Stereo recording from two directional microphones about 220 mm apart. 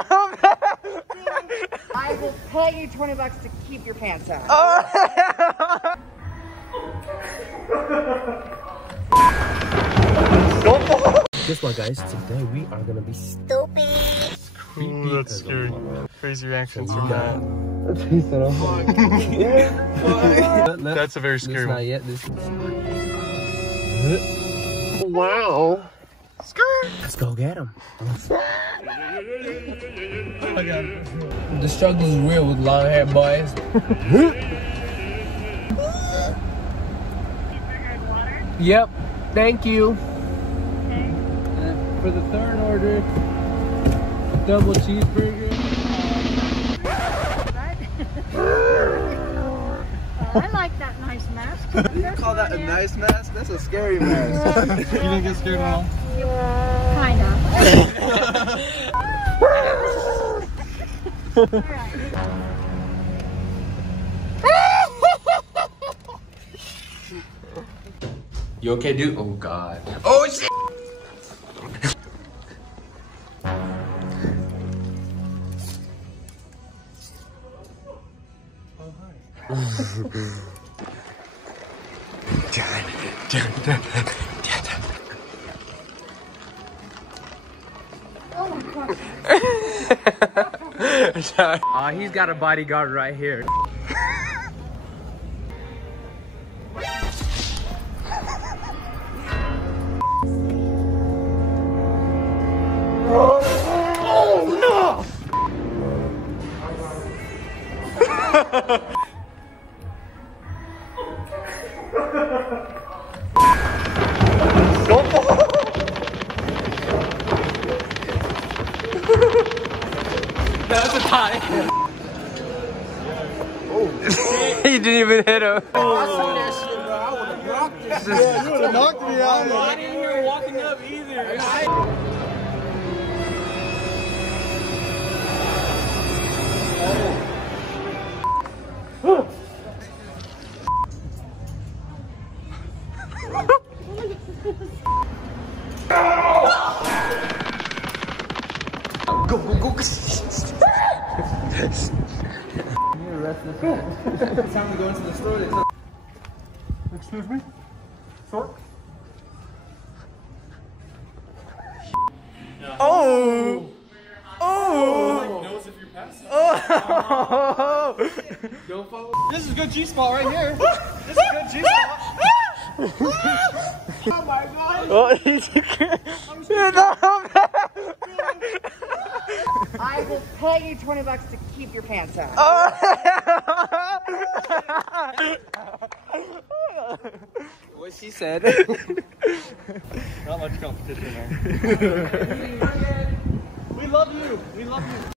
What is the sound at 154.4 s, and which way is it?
A woman's voice, 15° right (ahead or behind).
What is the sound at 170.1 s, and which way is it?
Speech, 50° right (ahead or behind).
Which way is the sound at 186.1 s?
35° right (ahead or behind).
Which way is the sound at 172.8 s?
20° right (ahead or behind).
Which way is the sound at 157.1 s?
5° right (ahead or behind).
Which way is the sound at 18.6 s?
15° left (ahead or behind).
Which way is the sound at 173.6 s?
20° right (ahead or behind).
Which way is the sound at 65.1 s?
Centre (ahead or behind).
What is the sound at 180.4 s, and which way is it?
A man's voice, 35° right (ahead or behind).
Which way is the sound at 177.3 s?
Centre (ahead or behind).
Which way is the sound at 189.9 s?
Centre (ahead or behind).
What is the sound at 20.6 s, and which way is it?
Speech, centre (ahead or behind).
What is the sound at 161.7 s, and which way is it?
Telephone dialing, centre (ahead or behind).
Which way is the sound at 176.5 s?
15° right (ahead or behind).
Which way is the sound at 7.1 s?
5° right (ahead or behind).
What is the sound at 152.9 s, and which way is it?
Telephone dialing, 5° right (ahead or behind).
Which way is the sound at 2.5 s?
30° right (ahead or behind).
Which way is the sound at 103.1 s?
Centre (ahead or behind).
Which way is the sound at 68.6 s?
Centre (ahead or behind).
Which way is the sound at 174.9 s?
25° right (ahead or behind).